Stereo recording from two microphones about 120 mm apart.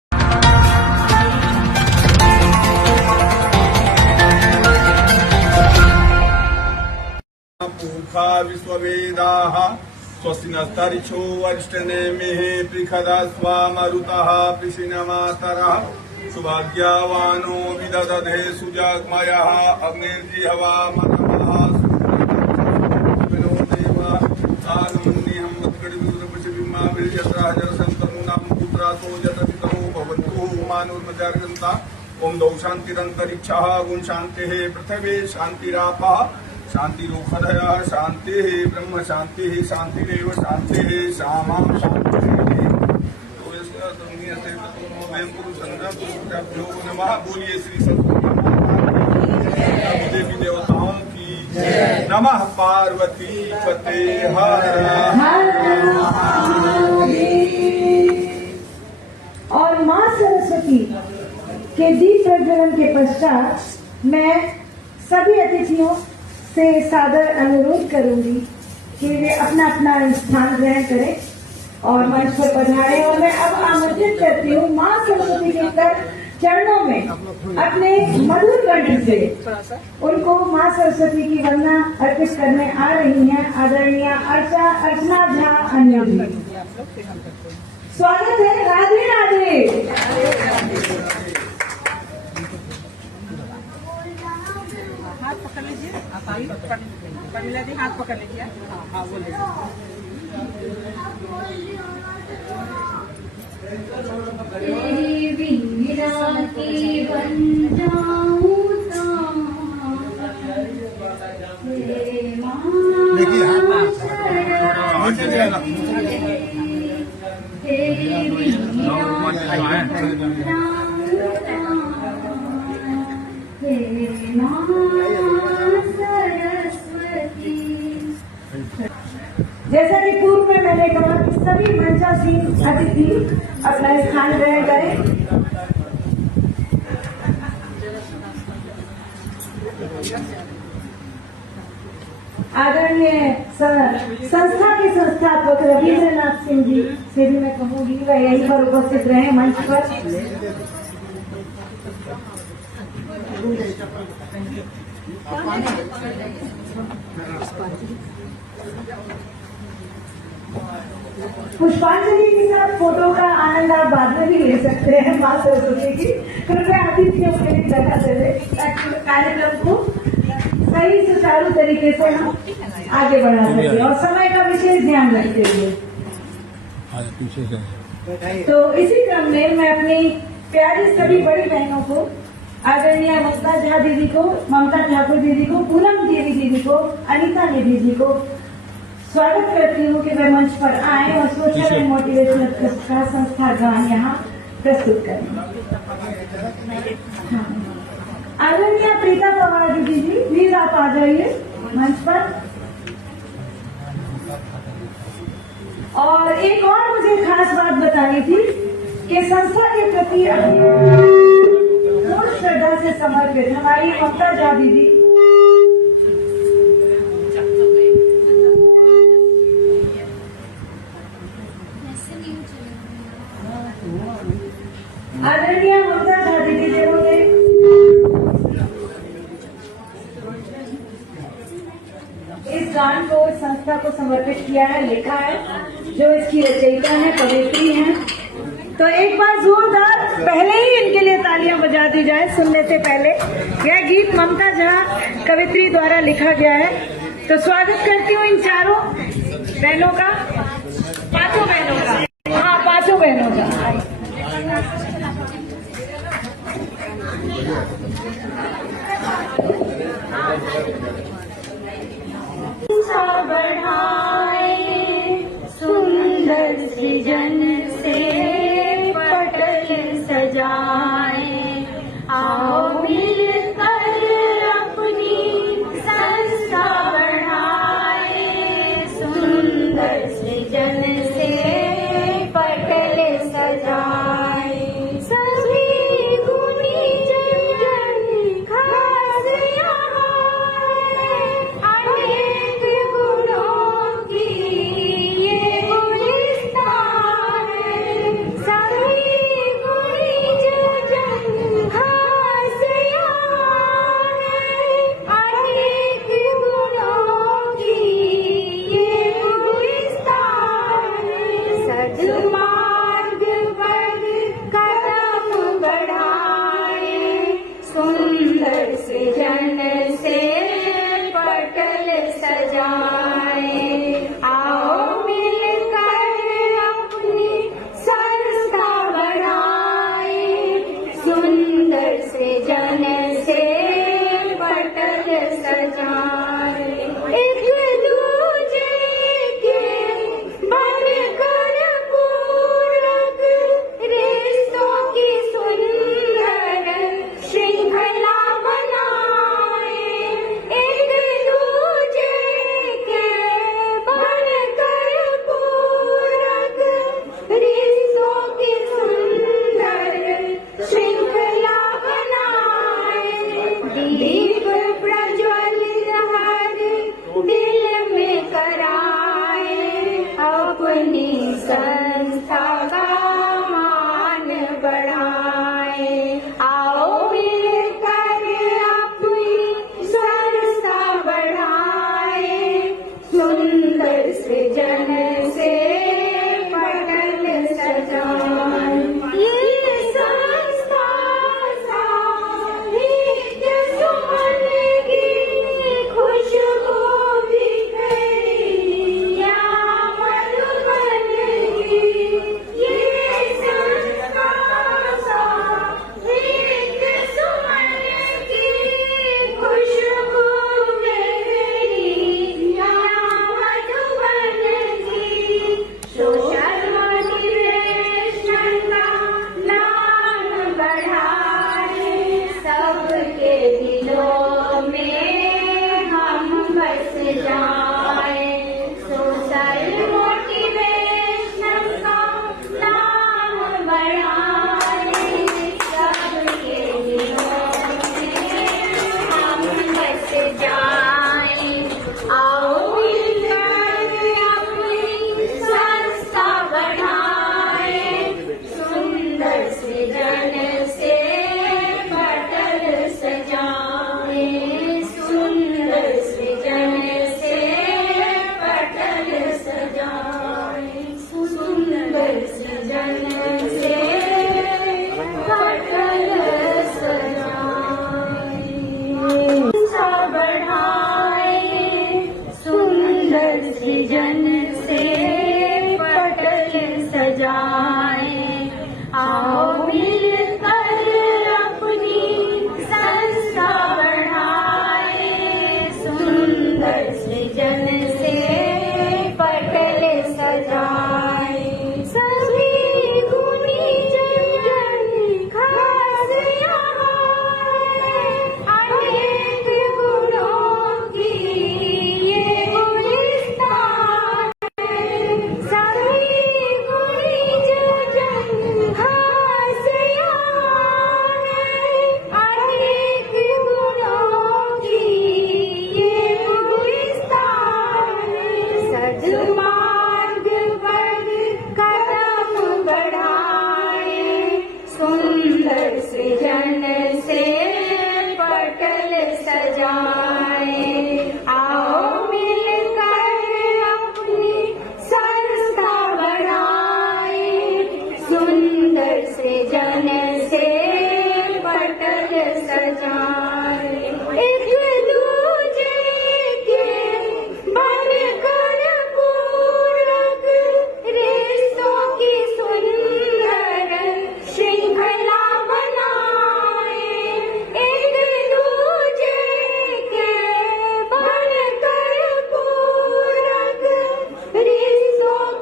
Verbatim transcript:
विश्ववेदाः स्वस्ति नस्तारिक्षो वरिष्ठनेमिः त्रिखदा मरुतः पिशिनमातरः सुभाग्यवानो विदधते सुजाग्मयः अग्निर्जिह्वा मनमः सुनो देवा आनमन्यहं मत्कडिविरुद्धपशिविमा विर्यत्राजरसन्तनुनां पुत्रासो यतपितरो भवन्तु मानुर्मजार्गन्ता ओम दौ शान्तिरन्तरिक्षः गुण शान्तिः पृथिवी शान्तिरापः शान्तिरूपधयः शान्तिः ब्रह्म शान्तिः शान्तिरेव शान्तिः श्यामा शान्तिः नमः। बोलिए श्री देवी देवताओं की नमः। पार्वती पते हर और माँ सरस्वती के दीप प्रज्वलन के पश्चात मैं सभी अतिथियों से सादर अनुरोध करूंगी कि वे अपना अपना स्थान ग्रहण करें और मंच पर पधारें। और मैं अब आमंत्रित करती हूँ माँ सरस्वती के कर चरणों में अपने मधुर कंठ से उनको माँ सरस्वती की वंदना अर्पित करने आ रही हैं आदरणीय अर्चा अर्चना झा अन्य। स्वागत है। राधे राधे। हाथ पकड़ लीजिए। आप आइए। प्रमिला जी हाथ पकड़ लीजिए। हाँ हाँ बोलिए। तेरी वीरा की बन जाऊं जैसा कि पूर्व में मैंने कहा कि सभी मंचासीन अतिथि अपना स्थान ग्रहण करें। आदरणीय संस्था के संस्थापक रविंद्रनाथ सिंह जी से भी मैं कहूंगी वह यहीं पर उपस्थित रहे मंच पर। पुष्पांजलि के साथ फोटो का आनंद आप बाद में भी ले सकते हैं माँ सरस्वती की। कृपया अतिथियों के लिए जगह दे दें ताकि कार्यक्रम को सही सुचारू तरीके से हम आगे बढ़ा सके और समय का विशेष ध्यान रखते हुए। तो इसी क्रम में मैं अपनी प्यारी सभी बड़ी बहनों को आदरणीय ममता झा दीदी को, ममता ठाकुर दीदी को, पूनम देवी दीदी को, अनिता निधि जी को स्वागत करती हूँ कि वे मंच पर आए और सोशल एंड मोटिवेशनल ट्रस्ट का संस्था गान यहाँ प्रस्तुत करें। हाँ। आदरणीय प्रीता पवार दीदी जी प्लीज आप आ जाइए मंच पर। और एक और मुझे खास बात बतानी थी कि संस्था के प्रति अपनी श्रद्धा से समर्पित हमारी ममता झा दीदी आदरणीय ममता झा दीदी जिन्होंने इस गान को इस संस्था को समर्पित किया है, लिखा है, जो इसकी रचयिता है, कवयित्री हैं। तो एक बार जोरदार पहले ही इनके लिए तालियां बजा दी जाए सुनने से पहले। यह गीत ममता झा कवयित्री द्वारा लिखा गया है। तो स्वागत करती हूँ इन चारों बहनों का, पांचों बहनों का, हाँ पांचों बहनों का। बढ़ाए सुंदर सृजन से पटल सजाए, आओ मिलकर अपनी संस्था बढ़ाए, सुंदर सृजन से पटल सजाए। सुंदर सृजन से पटल सजाए, आओ मिलकर अपनी संस्था बढ़ाए। सुंदर सृजन से पटल सजाए, एक दूजे के बनकर पूरक रिश्तों की सुंदर श्रृंखला बनाए। एक दूजे के बनकर पूरक रिश्तों की सुंदर श्रृंखला बनाए। दीप प्रज्वलित हर दिल में कराए, अपनी संस्था का मान बढ़ाए। आओ मिलकर अपनी संस्था बढ़ाए, सुंदर सृजन से पटल सजाए। ये संस्था साहित्य सुमन की खुशबू बिखरी या मधुबन की। ये संस्था साहित्य सुमन की खुशबू बिखरी या मधुबन की। सोशल मोटिवेशन का नाम बढ़ाए, सबके दिलों में हम बस जाए। सोशल मोटिवेशन का नाम बढ़ाए, सबके दिलों में हम बस जाए। आओ मिलकर अपनी संस्था बढ़ाए, सुंदर सृजन से पटल सजाए। सुंदर सृजन से पटल सजाए, सुंदर सृजन से पटल सजाए। संस्था बढ़ाए, सुंदर सृजन से पटल सजाए। आओ मिलकर अपनी संस्था बढ़ाए, सुंदर सृजन से पटल सजाए। सभी गुणी जन खास यहाँ है, अनेक गुणों की ये गुलिस्तान है। सभी गुणी जन खास यहाँ है, अनेक गुणों की ये गुलिस्तान है। सद्मार्ग पर कदम बढ़ाए, सुंदर सृजन से पटल सजाए। आओ मिलकर अपनी संस्था बढ़ाए, सुंदर सृजन से पटल सजाए। एक दूजे के बनकर पूरक रिश्तों की सुंदर श्रृंखला बनाए। एक दूजे के बनकर पूरक रिश्तों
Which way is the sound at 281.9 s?
20° left (ahead or behind).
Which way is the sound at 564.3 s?
30° left (ahead or behind).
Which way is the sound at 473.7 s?
45° left (ahead or behind).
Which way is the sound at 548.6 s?
25° left (ahead or behind).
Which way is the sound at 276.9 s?
30° left (ahead or behind).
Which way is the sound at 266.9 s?
45° left (ahead or behind).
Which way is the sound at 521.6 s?
20° left (ahead or behind).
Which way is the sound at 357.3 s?
30° left (ahead or behind).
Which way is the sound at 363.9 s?
20° left (ahead or behind).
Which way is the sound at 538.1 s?
25° left (ahead or behind).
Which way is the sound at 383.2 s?
25° left (ahead or behind).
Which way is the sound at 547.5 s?
25° left (ahead or behind).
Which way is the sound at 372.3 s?
25° left (ahead or behind).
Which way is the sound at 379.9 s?
25° left (ahead or behind).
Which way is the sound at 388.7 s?
35° left (ahead or behind).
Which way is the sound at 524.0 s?
25° left (ahead or behind).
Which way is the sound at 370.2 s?
20° left (ahead or behind).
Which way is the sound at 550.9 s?
25° left (ahead or behind).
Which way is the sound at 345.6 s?
25° left (ahead or behind).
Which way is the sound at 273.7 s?
45° left (ahead or behind).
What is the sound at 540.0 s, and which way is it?
Female singing, 20° left (ahead or behind).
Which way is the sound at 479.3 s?
30° left (ahead or behind).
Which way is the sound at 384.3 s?
20° left (ahead or behind).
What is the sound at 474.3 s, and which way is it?
Female singing, 40° left (ahead or behind).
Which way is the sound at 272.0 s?
25° left (ahead or behind).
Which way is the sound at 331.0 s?
25° left (ahead or behind).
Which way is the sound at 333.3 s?
20° left (ahead or behind).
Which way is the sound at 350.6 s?
20° left (ahead or behind).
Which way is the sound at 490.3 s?
25° left (ahead or behind).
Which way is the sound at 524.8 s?
25° left (ahead or behind).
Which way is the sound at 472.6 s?
35° left (ahead or behind).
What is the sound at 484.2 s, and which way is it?
Music, 45° left (ahead or behind).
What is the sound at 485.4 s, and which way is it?
Female singing, 40° left (ahead or behind).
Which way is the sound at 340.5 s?
20° left (ahead or behind).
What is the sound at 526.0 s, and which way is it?
Music, 25° left (ahead or behind).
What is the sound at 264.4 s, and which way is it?
Child singing, 50° left (ahead or behind).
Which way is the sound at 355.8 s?
25° left (ahead or behind).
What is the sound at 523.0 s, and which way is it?
Singing, 25° left (ahead or behind).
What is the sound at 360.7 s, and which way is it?
Music, 25° left (ahead or behind).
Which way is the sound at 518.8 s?
25° left (ahead or behind).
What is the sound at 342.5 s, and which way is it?
Mantra, 25° left (ahead or behind).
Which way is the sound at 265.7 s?
30° left (ahead or behind).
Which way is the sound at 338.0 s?
25° left (ahead or behind).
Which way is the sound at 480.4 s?
45° left (ahead or behind).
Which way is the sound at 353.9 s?
20° left (ahead or behind).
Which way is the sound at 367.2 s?
20° left (ahead or behind).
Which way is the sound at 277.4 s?
45° left (ahead or behind).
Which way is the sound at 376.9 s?
25° left (ahead or behind).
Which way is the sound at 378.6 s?
40° left (ahead or behind).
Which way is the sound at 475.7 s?
35° left (ahead or behind).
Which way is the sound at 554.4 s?
25° left (ahead or behind).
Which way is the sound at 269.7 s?
20° left (ahead or behind).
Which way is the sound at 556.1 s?
30° left (ahead or behind).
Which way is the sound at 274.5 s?
45° left (ahead or behind).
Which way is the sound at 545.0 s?
25° left (ahead or behind).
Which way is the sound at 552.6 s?
25° left (ahead or behind).